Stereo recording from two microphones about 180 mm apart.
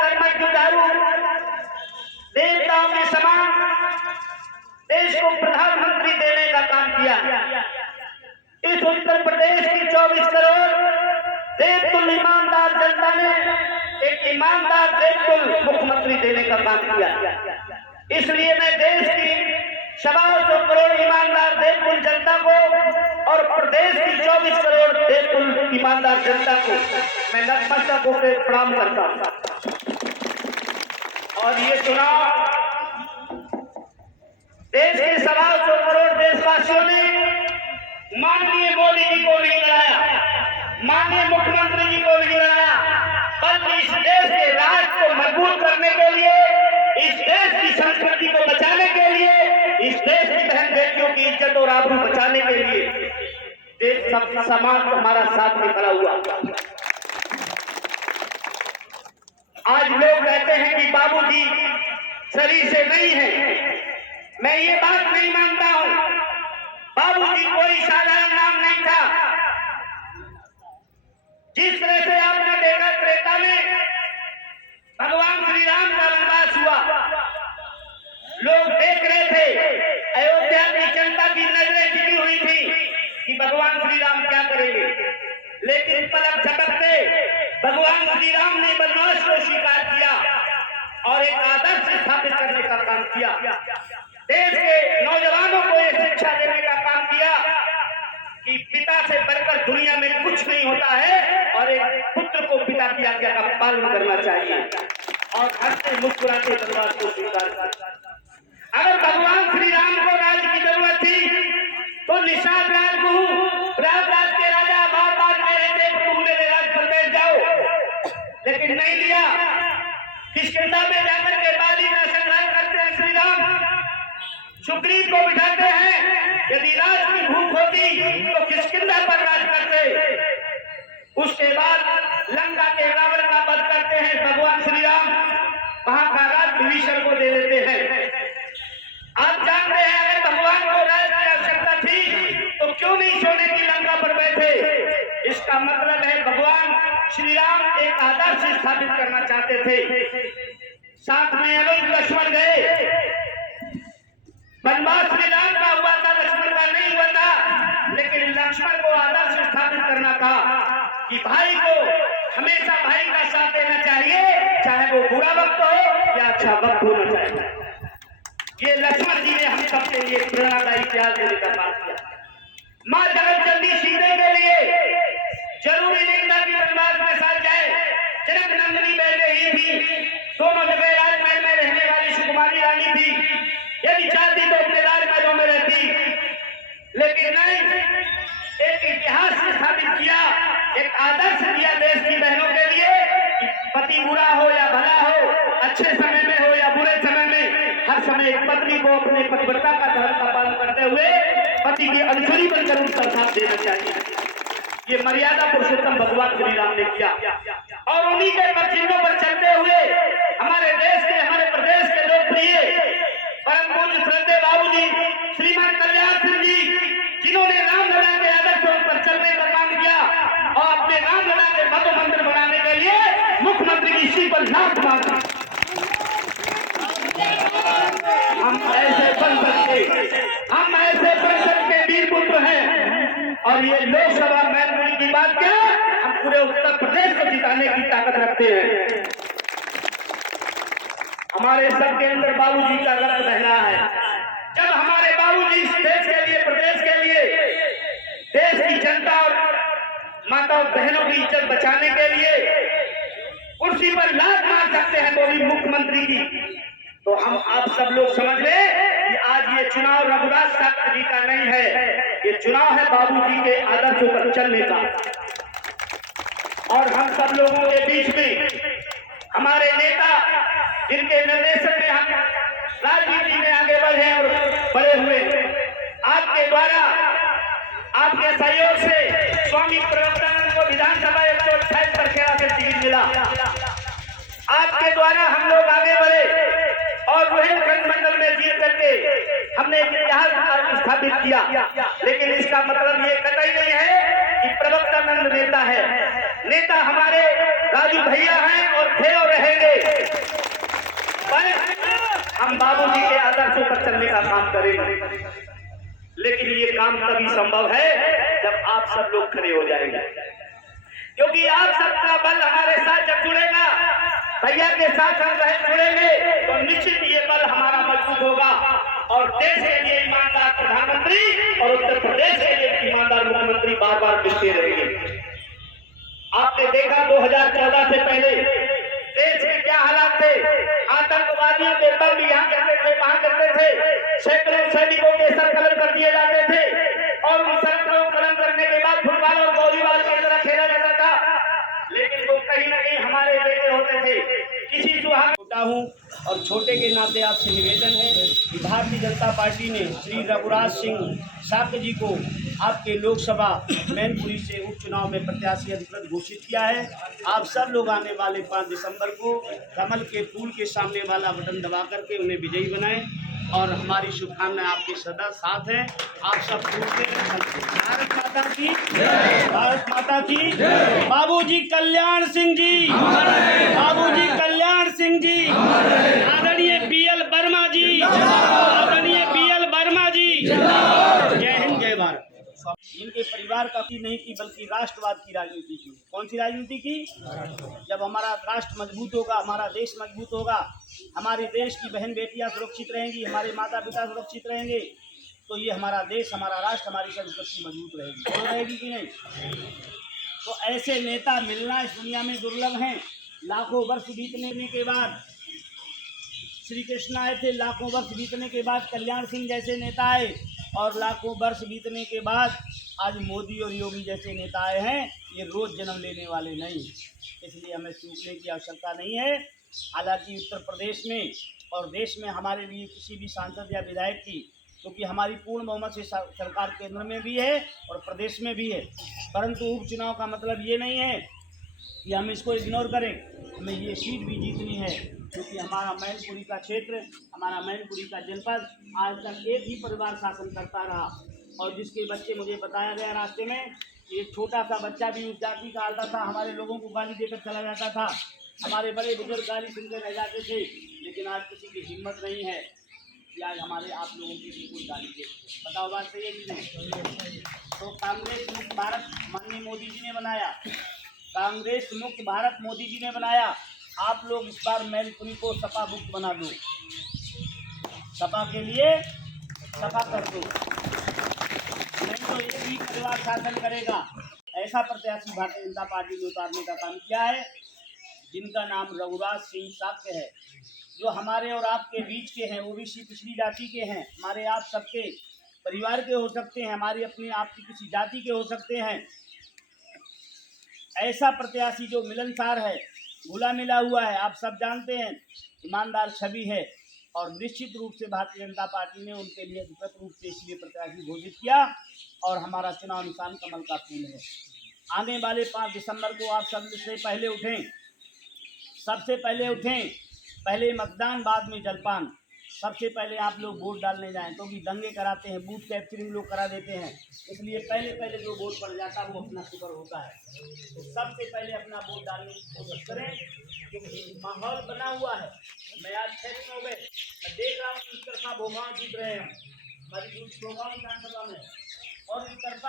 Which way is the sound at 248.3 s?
25° left (ahead or behind).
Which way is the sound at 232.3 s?
30° left (ahead or behind).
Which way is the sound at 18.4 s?
20° left (ahead or behind).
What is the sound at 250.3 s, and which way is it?
A man's voice, 25° left (ahead or behind).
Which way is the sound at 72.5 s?
25° left (ahead or behind).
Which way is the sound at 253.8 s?
25° left (ahead or behind).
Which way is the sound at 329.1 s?
25° left (ahead or behind).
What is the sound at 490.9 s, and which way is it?
A man's voice, 5° left (ahead or behind).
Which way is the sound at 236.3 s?
25° left (ahead or behind).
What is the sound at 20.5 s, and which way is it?
A man's voice, 20° left (ahead or behind).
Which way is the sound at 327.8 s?
30° left (ahead or behind).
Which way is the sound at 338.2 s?
25° left (ahead or behind).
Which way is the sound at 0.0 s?
20° left (ahead or behind).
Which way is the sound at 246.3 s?
20° left (ahead or behind).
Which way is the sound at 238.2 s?
25° left (ahead or behind).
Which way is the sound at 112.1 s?
25° left (ahead or behind).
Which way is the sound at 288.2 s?
20° left (ahead or behind).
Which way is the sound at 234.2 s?
25° left (ahead or behind).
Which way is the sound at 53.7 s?
25° left (ahead or behind).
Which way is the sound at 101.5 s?
25° left (ahead or behind).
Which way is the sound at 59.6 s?
25° left (ahead or behind).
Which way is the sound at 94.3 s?
25° left (ahead or behind).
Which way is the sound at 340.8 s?
25° left (ahead or behind).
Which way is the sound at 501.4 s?
5° left (ahead or behind).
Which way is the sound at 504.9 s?
10° left (ahead or behind).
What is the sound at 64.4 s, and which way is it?
A man's voice, 20° left (ahead or behind).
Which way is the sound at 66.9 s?
15° left (ahead or behind).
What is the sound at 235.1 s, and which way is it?
A man's voice, 25° left (ahead or behind).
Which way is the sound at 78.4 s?
25° left (ahead or behind).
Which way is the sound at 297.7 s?
20° left (ahead or behind).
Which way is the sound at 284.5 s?
20° left (ahead or behind).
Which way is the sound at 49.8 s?
30° left (ahead or behind).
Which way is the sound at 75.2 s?
25° left (ahead or behind).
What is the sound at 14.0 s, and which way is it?
A man's voice, 20° left (ahead or behind).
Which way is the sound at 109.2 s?
25° left (ahead or behind).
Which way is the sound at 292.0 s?
15° left (ahead or behind).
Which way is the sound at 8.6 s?
20° left (ahead or behind).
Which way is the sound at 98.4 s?
20° left (ahead or behind).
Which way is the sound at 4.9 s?
20° left (ahead or behind).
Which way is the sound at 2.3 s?
20° left (ahead or behind).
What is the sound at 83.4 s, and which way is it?
A man's voice, 25° left (ahead or behind).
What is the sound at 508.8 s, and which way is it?
A man's voice, 10° left (ahead or behind).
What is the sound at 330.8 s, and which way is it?
A man's voice, 25° left (ahead or behind).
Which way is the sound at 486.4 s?
5° left (ahead or behind).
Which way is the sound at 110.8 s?
25° left (ahead or behind).